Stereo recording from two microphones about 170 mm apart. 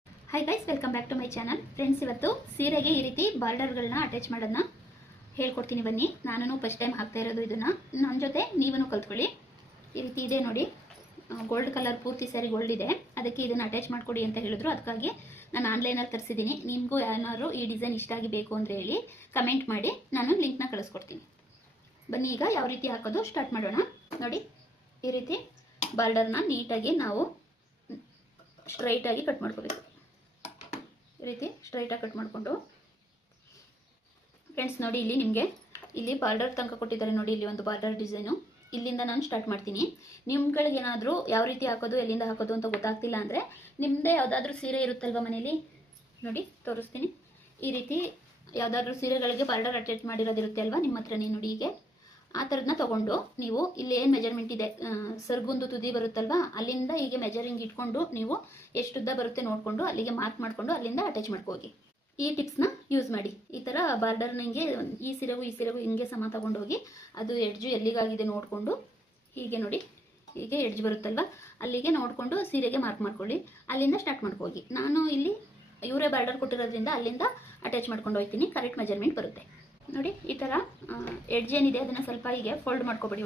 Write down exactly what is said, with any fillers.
Hi guys, welcome back to my channel. Friends, ಇವತ್ತು ಸೀರೆಗೆ ಈ ರೀತಿ ಬಾರ್ಡರ್ಗಳನ್ನ ಅಟ್ಯಾಚ್ ಮಾಡೋದನ್ನ ಹೇಳ್ಕೊಡ್ತೀನಿ ಬನ್ನಿ. ನಾನು ಫಸ್ಟ್ ಟೈಮ್ ಹಾಕ್ತಾ ಇರೋದು ಇದನ್ನು. ನನ್ನ ಜೊತೆ ನೀವೂ ಕಲ್ತ್ಕೊಳ್ಳಿ. ಈ ರೀತಿ ಇದೆ ನೋಡಿ, ಗೋಲ್ಡ್ ಕಲರ್ ಪೂರ್ತಿ ಸ್ಯಾರಿ ಗೋಲ್ಡ್ ಇದೆ, ಅದಕ್ಕೆ ಇದನ್ನು ಅಟ್ಯಾಚ್ ಮಾಡಿಕೊಡಿ ಅಂತ ಹೇಳಿದ್ರು. ಅದಕ್ಕಾಗಿ ನಾನು ಆನ್ಲೈನಲ್ಲಿ ತರಿಸಿದ್ದೀನಿ. ನಿಮಗೂ ಏನಾದ್ರು ಈ ಡಿಸೈನ್ ಇಷ್ಟ ಆಗಿ ಬೇಕು ಅಂದರೆ ಹೇಳಿ ಕಮೆಂಟ್ ಮಾಡಿ, ನಾನು ಲಿಂಕ್ನ ಕಳಿಸ್ಕೊಡ್ತೀನಿ. ಬನ್ನಿ ಈಗ ಯಾವ ರೀತಿ ಹಾಕೋದು ಸ್ಟಾರ್ಟ್ ಮಾಡೋಣ. ನೋಡಿ, ಈ ರೀತಿ ಬಾರ್ಡರ್ನ ನೀಟಾಗಿ ನಾವು ಸ್ಟ್ರೈಟಾಗಿ ಕಟ್ ಮಾಡ್ಕೋಬೇಕು. ಈ ರೀತಿ ಸ್ಟ್ರೈಟಾಗಿ ಕಟ್ ಮಾಡಿಕೊಂಡು ಫ್ರೆಂಡ್ಸ್ ನೋಡಿ, ಇಲ್ಲಿ ನಿಮಗೆ ಇಲ್ಲಿ ಬಾರ್ಡರ್ ತನಕ ಕೊಟ್ಟಿದ್ದಾರೆ ನೋಡಿ. ಇಲ್ಲಿ ಒಂದು ಬಾರ್ಡರ್ ಡಿಸೈನು, ಇಲ್ಲಿಂದ ನಾನು ಸ್ಟಾರ್ಟ್ ಮಾಡ್ತೀನಿ. ನಿಮ್ಗಳಿಗೆ ಏನಾದರೂ ಯಾವ ರೀತಿ ಹಾಕೋದು ಎಲ್ಲಿಂದ ಹಾಕೋದು ಅಂತ ಗೊತ್ತಾಗ್ತಿಲ್ಲ ಅಂದರೆ ನಿಮ್ಮದೇ ಯಾವುದಾದ್ರೂ ಸೀರೆ ಇರುತ್ತಲ್ವ ಮನೇಲಿ, ನೋಡಿ ತೋರಿಸ್ತೀನಿ. ಈ ರೀತಿ ಯಾವುದಾದ್ರೂ ಸೀರೆಗಳಿಗೆ ಬಾರ್ಡರ್ ಅಟ್ಯಾಚ್ ಮಾಡಿರೋದಿರುತ್ತೆ ಅಲ್ವಾ ನಿಮ್ಮ ಹತ್ರನೇ. ನೋಡಿ ಹೀಗೆ ಆ ಥರದನ್ನ ತೊಗೊಂಡು ನೀವು ಇಲ್ಲಿ ಏನು ಮೆಜರ್ಮೆಂಟ್ ಇದೆ, ಸರ್ಗುಂದು ತುದಿ ಬರುತ್ತಲ್ವ, ಅಲ್ಲಿಂದ ಹೀಗೆ ಮೆಜರಿಂಗ್ ಇಟ್ಕೊಂಡು ನೀವು ಎಷ್ಟು ಉದ್ದ ಬರುತ್ತೆ ನೋಡಿಕೊಂಡು ಅಲ್ಲಿಗೆ ಮಾರ್ಕ್ ಮಾಡಿಕೊಂಡು ಅಲ್ಲಿಂದ ಅಟ್ಯಾಚ್ ಮಾಡ್ಕೋಗಿ. ಈ ಟಿಪ್ಸ್ನ ಯೂಸ್ ಮಾಡಿ. ಈ ಥರ ಬಾರ್ಡರ್ನ ಹಿಂಗೆ ಈ ಸೀರೆಗೂ ಈ ಸೀರೆಗೂ ಹಿಂಗೆ ಸಮ ತಗೊಂಡೋಗಿ ಅದು ಎಡ್ಜು ಎಲ್ಲಿಗಾಗಿದೆ ನೋಡಿಕೊಂಡು ಹೀಗೆ ನೋಡಿ, ಹೀಗೆ ಎಡ್ಜ್ ಬರುತ್ತಲ್ವ ಅಲ್ಲಿಗೆ ನೋಡಿಕೊಂಡು ಸೀರೆಗೆ ಮಾರ್ಕ್ ಮಾಡ್ಕೊಳ್ಳಿ. ಅಲ್ಲಿಂದ ಸ್ಟಾರ್ಟ್ ಮಾಡ್ಕೋಗಿ. ನಾನು ಇಲ್ಲಿ ಇವರೇ ಬಾರ್ಡರ್ ಕೊಟ್ಟಿರೋದ್ರಿಂದ ಅಲ್ಲಿಂದ ಅಟ್ಯಾಚ್ ಮಾಡ್ಕೊಂಡು ಹೋಗ್ತೀನಿ. ಕರೆಕ್ಟ್ ಮೆಜರ್ಮೆಂಟ್ ಬರುತ್ತೆ ನೋಡಿ. ಈ ಥರ ಎಡ್ಜ್ ಏನಿದೆ ಅದನ್ನು ಸ್ವಲ್ಪ ಹೀಗೆ ಫೋಲ್ಡ್ ಮಾಡ್ಕೊಬೇಡಿ.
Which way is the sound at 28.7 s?
15° left (ahead or behind).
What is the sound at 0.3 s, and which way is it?
A woman's voice, 15° left (ahead or behind).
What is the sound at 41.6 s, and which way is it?
A woman's voice, 15° left (ahead or behind).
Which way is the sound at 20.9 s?
15° left (ahead or behind).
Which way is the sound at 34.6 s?
10° left (ahead or behind).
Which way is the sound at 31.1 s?
20° left (ahead or behind).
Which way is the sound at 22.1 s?
15° left (ahead or behind).